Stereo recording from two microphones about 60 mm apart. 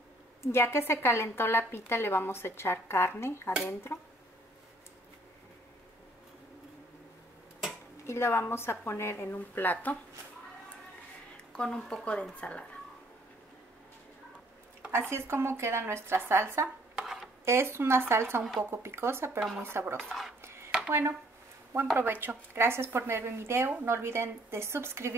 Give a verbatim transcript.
Ya que se calentó la pita, le vamos a echar carne adentro. Y la vamos a poner en un plato con un poco de ensalada. Así es como queda nuestra salsa. Es una salsa un poco picosa, pero muy sabrosa. Bueno, buen provecho. Gracias por ver mi video. No olviden de suscribirse.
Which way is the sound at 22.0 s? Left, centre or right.
Right.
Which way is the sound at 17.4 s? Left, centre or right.
Right.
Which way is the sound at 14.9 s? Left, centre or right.
Right.